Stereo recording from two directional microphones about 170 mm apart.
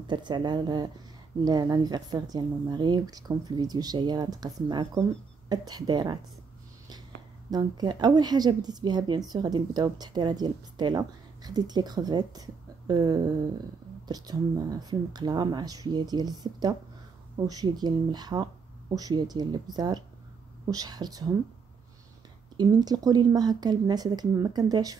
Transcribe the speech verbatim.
درت على لانيفرسير ديال ماماري. قلت لكم في الفيديو الجاي غنتقاسم معكم التحضيرات. دونك اول حاجه بديت بها بيان سور غادي نبداو بالتحضيره ديال البسطيله. خديت لي كروفيت أه درتهم في المقله مع شويه ديال الزبده وشويه ديال الملحه وشويه ديال البزار وشحرتهم. من تلقوا لي الماء هكا البنات، هذاك الماء ما كنضيعش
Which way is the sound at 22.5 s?
25° right (ahead or behind).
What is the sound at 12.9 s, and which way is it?
Speech, 20° right (ahead or behind).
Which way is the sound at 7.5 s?
25° right (ahead or behind).